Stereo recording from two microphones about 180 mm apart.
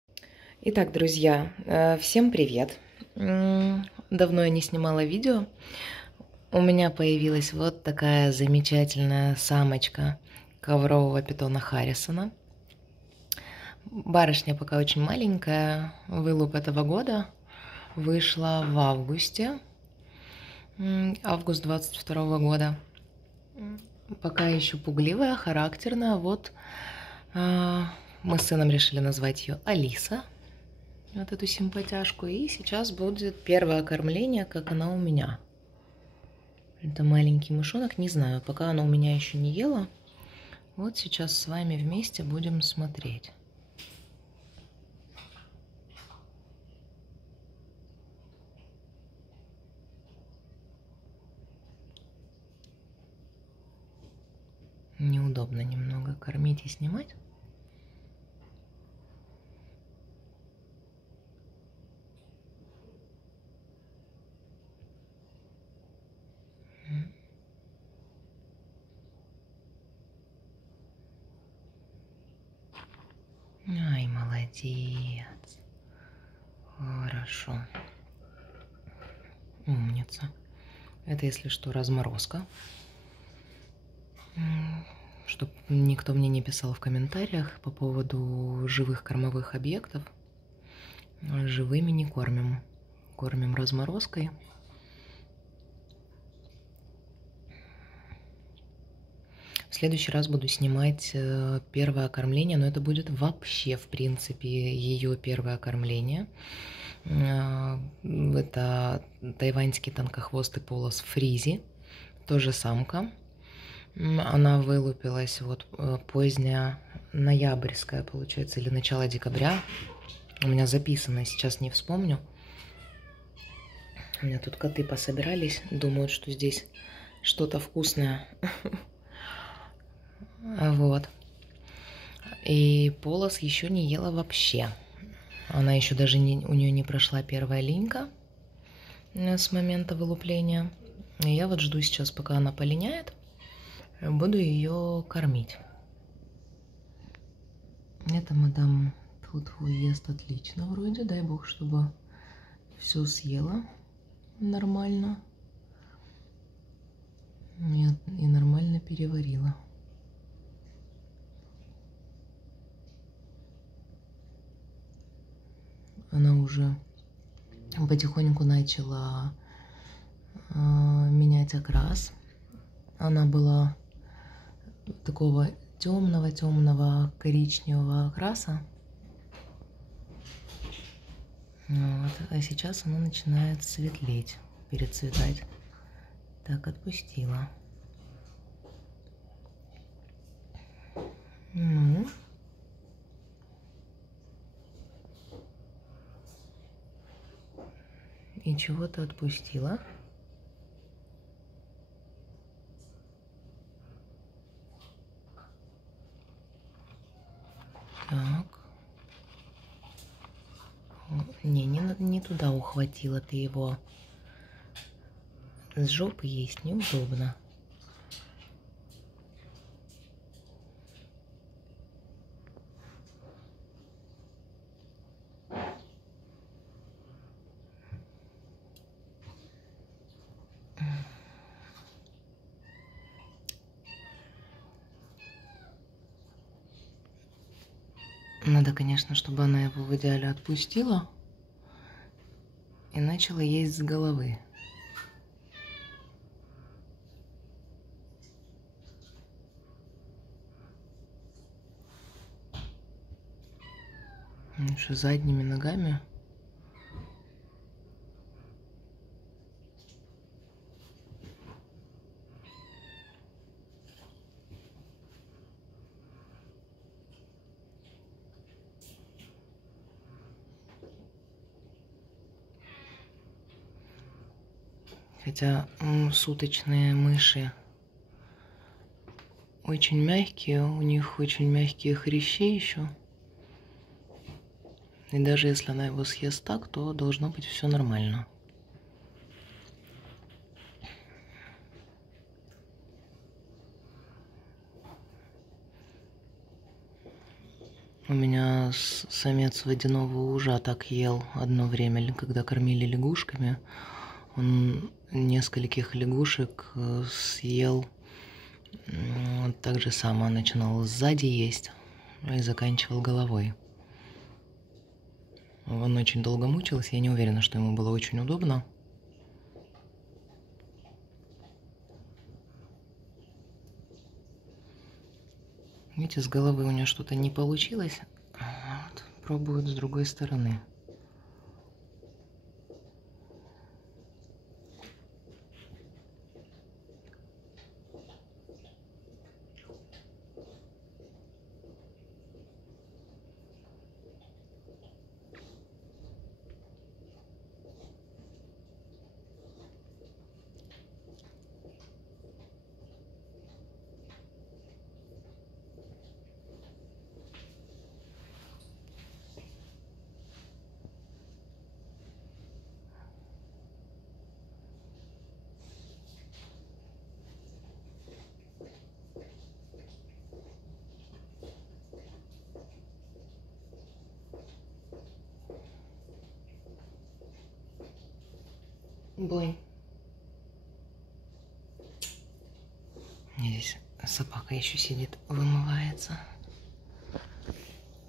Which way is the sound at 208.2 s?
Centre (ahead or behind).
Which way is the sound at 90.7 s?
Centre (ahead or behind).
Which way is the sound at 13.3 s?
Centre (ahead or behind).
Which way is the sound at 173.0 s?
15° left (ahead or behind).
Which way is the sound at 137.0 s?
5° left (ahead or behind).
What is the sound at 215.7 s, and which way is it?
Speech, 5° left (ahead or behind).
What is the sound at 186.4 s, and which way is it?
Speech, 10° left (ahead or behind).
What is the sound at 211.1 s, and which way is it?
Speech, 5° left (ahead or behind).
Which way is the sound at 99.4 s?
Centre (ahead or behind).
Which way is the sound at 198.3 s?
10° left (ahead or behind).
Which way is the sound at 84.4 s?
Centre (ahead or behind).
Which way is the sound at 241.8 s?
20° left (ahead or behind).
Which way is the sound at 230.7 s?
5° left (ahead or behind).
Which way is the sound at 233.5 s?
10° left (ahead or behind).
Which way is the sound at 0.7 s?
5° right (ahead or behind).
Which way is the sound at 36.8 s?
Centre (ahead or behind).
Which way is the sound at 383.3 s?
5° left (ahead or behind).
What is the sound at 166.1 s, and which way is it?
Speech, 20° left (ahead or behind).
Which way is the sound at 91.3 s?
Centre (ahead or behind).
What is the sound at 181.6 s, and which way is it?
Speech, 5° left (ahead or behind).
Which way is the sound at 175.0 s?
25° left (ahead or behind).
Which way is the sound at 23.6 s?
15° left (ahead or behind).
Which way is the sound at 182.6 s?
5° left (ahead or behind).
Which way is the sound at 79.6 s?
Centre (ahead or behind).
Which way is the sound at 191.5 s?
15° left (ahead or behind).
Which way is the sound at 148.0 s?
15° left (ahead or behind).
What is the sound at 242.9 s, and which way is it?
Speech, 5° left (ahead or behind).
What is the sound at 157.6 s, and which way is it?
Speech, 20° left (ahead or behind).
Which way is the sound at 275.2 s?
10° left (ahead or behind).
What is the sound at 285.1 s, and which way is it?
Speech, centre (ahead or behind).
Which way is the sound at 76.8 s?
5° left (ahead or behind).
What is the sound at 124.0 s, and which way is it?
Speech, 10° left (ahead or behind).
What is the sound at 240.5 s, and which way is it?
Speech, 30° left (ahead or behind).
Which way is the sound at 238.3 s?
5° left (ahead or behind).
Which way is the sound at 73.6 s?
5° left (ahead or behind).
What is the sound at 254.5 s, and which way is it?
Speech, 10° left (ahead or behind).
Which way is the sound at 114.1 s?
Centre (ahead or behind).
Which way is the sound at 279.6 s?
5° left (ahead or behind).